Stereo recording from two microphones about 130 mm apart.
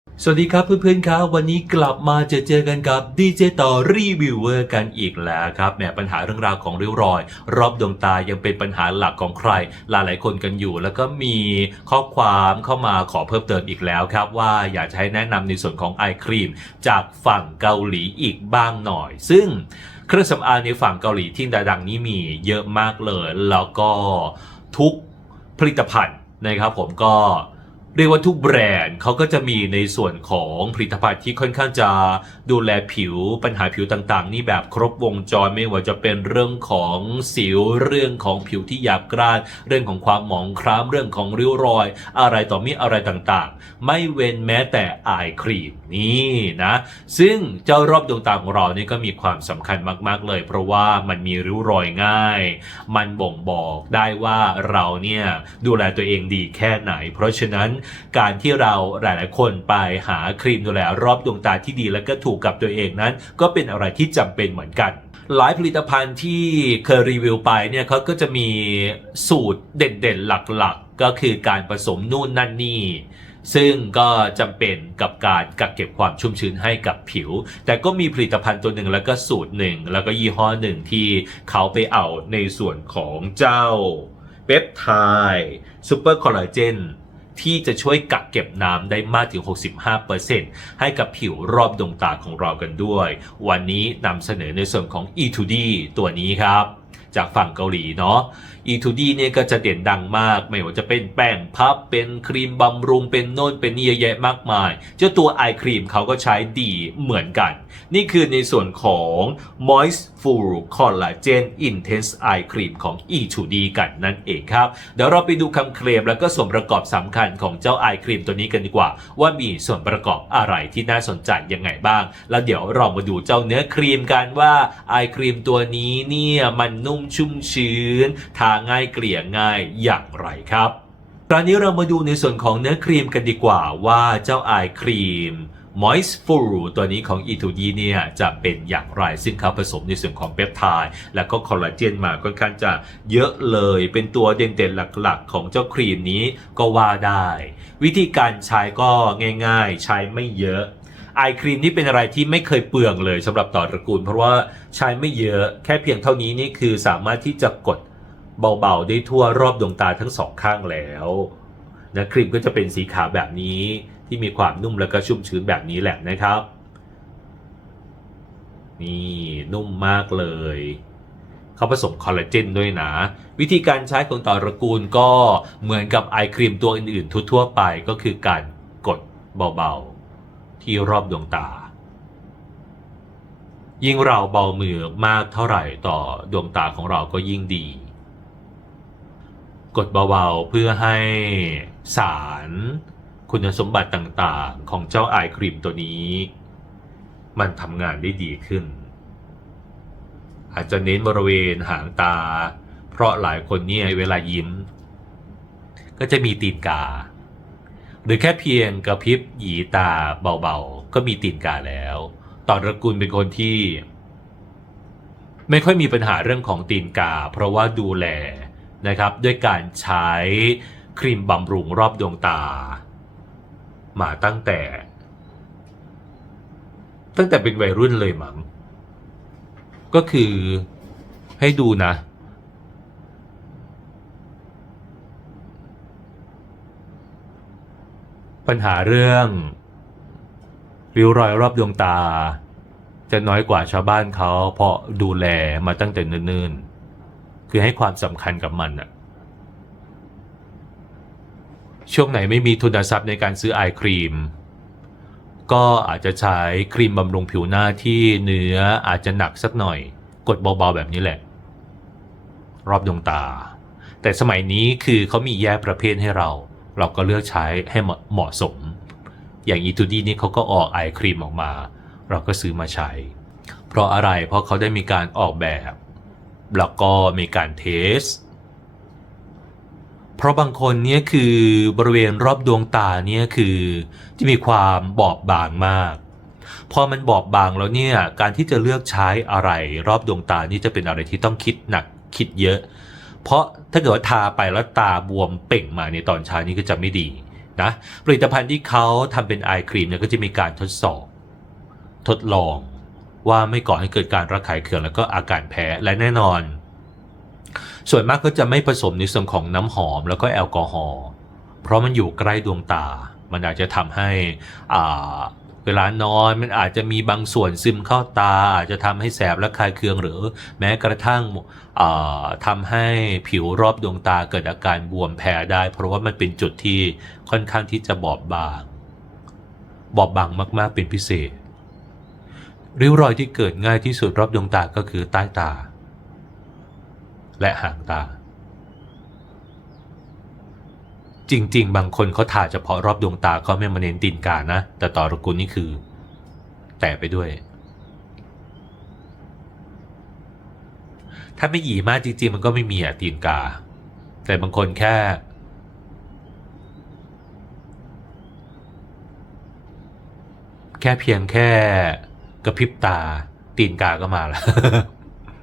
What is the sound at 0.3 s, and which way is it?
Speech, 5° right (ahead or behind).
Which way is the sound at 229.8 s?
Centre (ahead or behind).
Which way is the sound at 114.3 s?
5° right (ahead or behind).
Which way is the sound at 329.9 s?
Centre (ahead or behind).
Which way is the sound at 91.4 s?
5° right (ahead or behind).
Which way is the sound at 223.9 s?
5° right (ahead or behind).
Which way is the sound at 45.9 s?
5° right (ahead or behind).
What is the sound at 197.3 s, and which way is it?
Speech, 5° right (ahead or behind).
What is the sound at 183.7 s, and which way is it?
Speech, 10° right (ahead or behind).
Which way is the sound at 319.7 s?
Centre (ahead or behind).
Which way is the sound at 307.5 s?
Centre (ahead or behind).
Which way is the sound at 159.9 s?
10° right (ahead or behind).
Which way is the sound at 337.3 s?
Centre (ahead or behind).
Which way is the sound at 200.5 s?
5° right (ahead or behind).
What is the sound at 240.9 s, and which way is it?
Speech, 15° right (ahead or behind).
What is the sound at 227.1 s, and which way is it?
Speech, 5° right (ahead or behind).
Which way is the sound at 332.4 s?
Centre (ahead or behind).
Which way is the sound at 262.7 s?
Centre (ahead or behind).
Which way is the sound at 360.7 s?
Centre (ahead or behind).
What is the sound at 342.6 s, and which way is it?
Speech, centre (ahead or behind).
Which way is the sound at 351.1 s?
5° right (ahead or behind).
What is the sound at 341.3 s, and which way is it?
Speech, centre (ahead or behind).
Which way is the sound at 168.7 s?
10° right (ahead or behind).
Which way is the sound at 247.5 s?
15° right (ahead or behind).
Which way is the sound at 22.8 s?
5° right (ahead or behind).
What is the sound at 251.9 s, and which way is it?
Speech, centre (ahead or behind).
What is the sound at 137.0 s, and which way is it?
Speech, 5° right (ahead or behind).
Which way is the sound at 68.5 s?
5° right (ahead or behind).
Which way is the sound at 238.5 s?
15° right (ahead or behind).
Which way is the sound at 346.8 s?
Centre (ahead or behind).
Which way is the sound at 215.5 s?
Centre (ahead or behind).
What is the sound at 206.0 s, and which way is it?
Speech, 5° right (ahead or behind).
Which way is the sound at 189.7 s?
10° right (ahead or behind).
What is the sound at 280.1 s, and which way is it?
Speech, centre (ahead or behind).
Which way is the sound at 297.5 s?
5° right (ahead or behind).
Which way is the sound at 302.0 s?
Centre (ahead or behind).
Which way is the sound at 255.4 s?
Centre (ahead or behind).